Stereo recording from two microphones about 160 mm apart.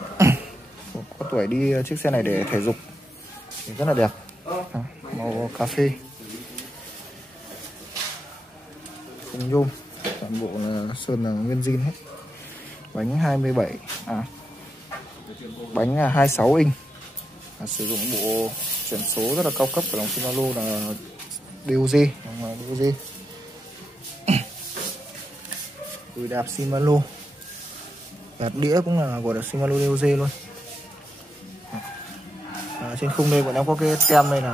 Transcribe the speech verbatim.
Có tuổi đi chiếc xe này để thể dục thì rất là đẹp. Màu cà phê, khung nhôm, toàn bộ là sơn là nguyên zin hết. Bánh hai mươi bảy à bánh là hai mươi sáu inch, à, sử dụng bộ chuyển số rất là cao cấp của dòng Shimano là đê o giê, đê o giê. Đùi đạp Shimano, đạp đĩa cũng là của Shimano đê o giê luôn. À, trên khung đây bọn em có cái tem này là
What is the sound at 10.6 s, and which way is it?
Speech, 30° left (ahead or behind).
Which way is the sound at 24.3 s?
40° right (ahead or behind).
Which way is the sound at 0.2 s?
20° right (ahead or behind).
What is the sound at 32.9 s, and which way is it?
Speech, 5° right (ahead or behind).